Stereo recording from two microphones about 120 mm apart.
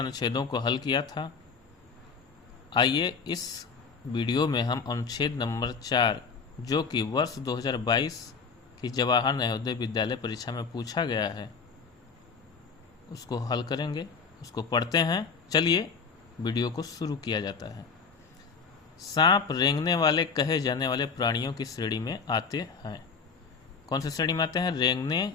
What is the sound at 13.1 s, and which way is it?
Speech, 30° left (ahead or behind).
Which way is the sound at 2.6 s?
40° left (ahead or behind).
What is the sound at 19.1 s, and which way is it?
Speech, 35° left (ahead or behind).